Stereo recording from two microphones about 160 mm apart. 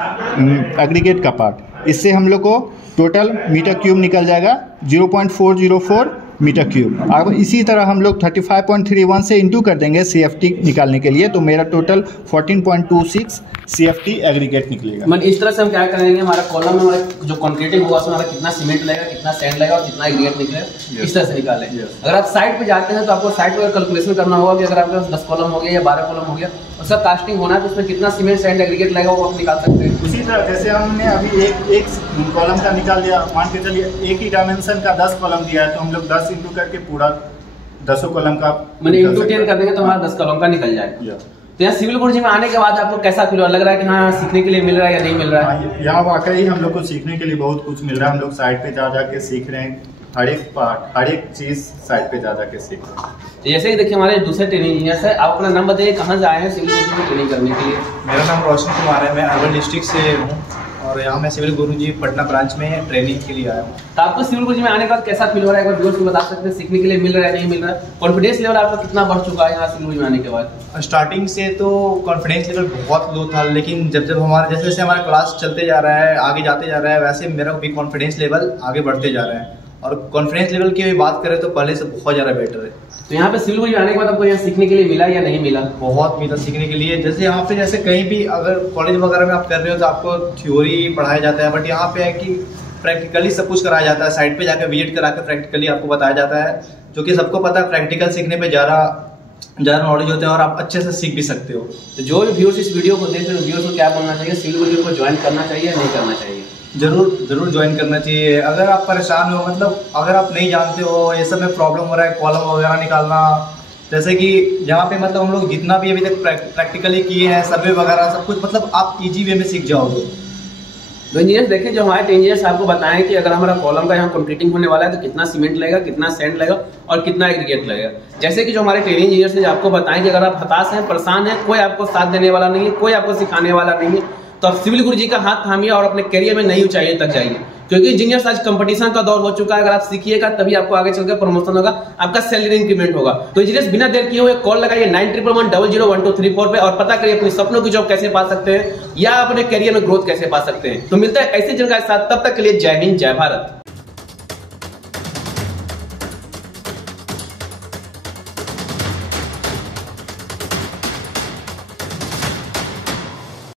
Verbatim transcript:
Aggregate का part. इससे हम लोग को टोटल मीटर क्यूब निकल जाएगा zero point four zero four metre cube. अब इसी तरह हम लोग thirty five point three one से इंटू कर देंगे सी एफ टी निकालने के लिए, तो मेरा total fourteen point two six C F T aggregate निकलेगा। मतलब इस तरह से हम क्या करेंगे, हमारा कॉलम में हमारा जो कंक्रीटिंग होगा उसमें हमारा कितना सीमेंट लगेगा, कितना सैंड लगेगा और कितना एग्रीगेट निकलेगा, yes. इस तरह से निकालें। yes. अगर आप साइड पे जाते हैं तो आपको साइड पर कैलकुलेशन करना होगा कि अगर आपके पास दस कॉलम हो गया या बारह कॉलम हो गया, उसका कास्टिंग होना है तो उसमें कितना सीमेंट सैंड एग्रीगेट लगेगा वो आप निकाल सकते हैं। उसी तरह जैसे हमने अभी एक एक कॉलम का निकाल दिया, मान के चलिए एक ही डायमेंशन का दस कॉलम दिया है तो हम लोग दस इंटू करके पूरा दसों कॉलम का मैंने इंटू टेन कर देंगे तो हमारा दस कॉलम का निकल जाएगा। तो यहाँ सिविल गुरुजी में आने के बाद आपको कैसा फील लग रहा है कि हाँ सीखने के लिए मिल रहा है या नहीं मिल रहा है? यहाँ वाकई हम लोग को सीखने के लिए बहुत कुछ मिल रहा है। हम लोग साइड पे जा जा के सीख रहे हैं, हर एक पार्ट हर एक चीज़ साइड पे जा जा के सीख रहे हैं। तो जैसे ही देखिए हमारे दूसरे ट्रेनिंग इंजीनियर है, आप अपना नाम बताइए, कहाँ से आए हैं सिविल गुरुजी में ट्रेनिंग करने के लिए? मेरा नाम रोशन कुमार है, मैं अर्बन डिस्ट्रिक्ट से हूँ और यहाँ मैं सिविल गुरुजी पटना ब्रांच में ट्रेनिंग के लिए आया हूँ। तो आपको सिविल गुरुजी में आने के बाद कैसा फील हो रहा है, एक बार व्यूअर्स को बता सकते हैं? सीखने के लिए मिल रहा है नहीं मिल रहा है, कॉन्फिडेंस लेवल आपका कितना बढ़ चुका है यहाँ सिविल गुरुजी में आने के बाद? स्टार्टिंग से तो कॉन्फिडेंस लेवल बहुत लो था, लेकिन जब जब हमारा जैसे जैसे हमारा क्लास चलते जा रहा है, आगे जाते जा रहा है, वैसे मेरा भी कॉन्फिडेंस लेवल आगे बढ़ते जा रहा है। और कॉन्फिडेंस लेवल की बात करें तो पहले से बहुत ज़्यादा बेटर है। तो यहाँ पे सिविल गुरुजी आने के बाद आपको यहाँ सीखने के लिए मिला या नहीं मिला? बहुत मिला सीखने के लिए। जैसे यहाँ पे जैसे कहीं भी अगर कॉलेज वगैरह में आप कर रहे हो तो आपको थ्योरी पढ़ाया जाता है, बट यहाँ पे है कि प्रैक्टिकली सब कुछ कराया जाता है। साइड पे जाकर विजिट करा के प्रैक्टिकली आपको बताया जाता है, जो कि सबको पता है प्रैक्टिकल सीखने पे ज़्यादा ज़्यादा नॉलेज होता है और आप अच्छे से सीख भी सकते हो। तो जो भी व्यूअर्स इस वीडियो को देख रहे हैं, व्यूअर्स को क्या बोलना चाहिए, सिविल गुरुजी को ज्वाइन करना चाहिए या नहीं करना चाहिए? जरूर जरूर ज्वाइन करना चाहिए। अगर आप परेशान हो, मतलब अगर आप नहीं जानते हो ये सब में प्रॉब्लम हो रहा है कॉलम वगैरह निकालना, जैसे कि यहाँ पे मतलब हम लोग जितना भी अभी तक प्रैक्टिकली किए हैं सर्वे वगैरह सब कुछ, मतलब आप इजी वे में सीख जाओगे। तो इंजीनियर्स देखिए, जो हमारे इंजीनियर्स आपको बताएं कि अगर हमारा कॉलम का यहाँ कंक्रीटिंग होने वाला है तो कितना सीमेंट लगेगा, कितना सैंड लगेगा और कितना एग्रीगेट लगेगा। जैसे कि जो हमारे ट्रेनिंग इंजीनियर्स ने आपको बताएं कि अगर आप हताश हैं, परेशान हैं, कोई आपको साथ देने वाला नहीं है, कोई आपको सिखाने वाला नहीं है, तो आप सिविल गुरुजी का हाथ थामिए और अपने करियर में नई ऊंचाई तक जाइए। क्योंकि इंजीनियर्स आज कंपटीशन का दौर हो चुका है, अगर आप सीखिएगा तभी आपको आगे चलकर प्रमोशन होगा, आपका सैलरी इंक्रीमेंट होगा। तो इंजीनियर्स बिना देर किए हुए कॉल लगाइए nine triple one double zero one two three four पे और पता करिए अपने सपनों की जॉब कैसे पा सकते हैं या अपने करियर में ग्रोथ कैसे पा सकते हैं। तो मिलता है ऐसी जानकारी के साथ, तब तक के लिए जय हिंद जय भारत।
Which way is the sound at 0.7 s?
50° left (ahead or behind).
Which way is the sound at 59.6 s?
Centre (ahead or behind).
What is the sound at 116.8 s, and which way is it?
A man's voice, centre (ahead or behind).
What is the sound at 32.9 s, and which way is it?
A man's voice, 15° left (ahead or behind).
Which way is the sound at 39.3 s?
5° right (ahead or behind).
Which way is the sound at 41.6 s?
5° right (ahead or behind).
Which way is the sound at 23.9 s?
5° right (ahead or behind).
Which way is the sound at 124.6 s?
Centre (ahead or behind).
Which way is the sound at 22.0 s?
Centre (ahead or behind).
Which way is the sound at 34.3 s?
15° left (ahead or behind).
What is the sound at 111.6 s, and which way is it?
A man's voice, 5° left (ahead or behind).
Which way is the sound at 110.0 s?
5° left (ahead or behind).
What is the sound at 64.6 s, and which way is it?
A man's voice, 5° right (ahead or behind).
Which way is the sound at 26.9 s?
Centre (ahead or behind).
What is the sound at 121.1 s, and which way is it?
Speech, 5° right (ahead or behind).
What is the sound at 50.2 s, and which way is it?
Speech, 15° left (ahead or behind).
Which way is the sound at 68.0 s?
5° right (ahead or behind).